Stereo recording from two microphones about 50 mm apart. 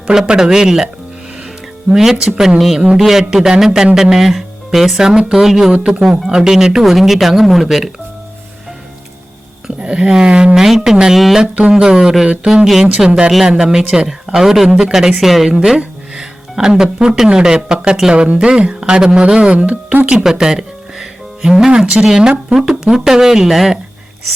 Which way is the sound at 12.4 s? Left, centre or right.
Centre.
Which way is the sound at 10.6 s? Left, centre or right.
Centre.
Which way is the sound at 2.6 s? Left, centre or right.
Centre.